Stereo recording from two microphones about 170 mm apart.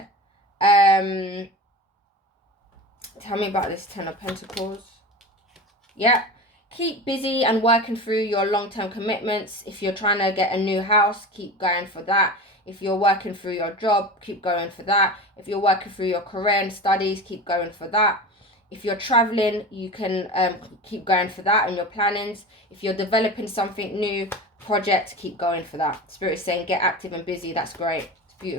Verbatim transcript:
Um, tell me about this Ten of Pentacles. Yeah. Keep busy and working through your long-term commitments. If you're trying to get a new house, keep going for that. If you're working through your job, keep going for that. If you're working through your career and studies, keep going for that. If you're traveling, you can um, keep going for that and your plannings. If you're developing something new, project, keep going for that. Spirit's saying get active and busy. That's great. It's beautiful.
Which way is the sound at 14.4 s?
30° left (ahead or behind).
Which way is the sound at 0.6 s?
35° left (ahead or behind).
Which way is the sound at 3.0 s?
35° left (ahead or behind).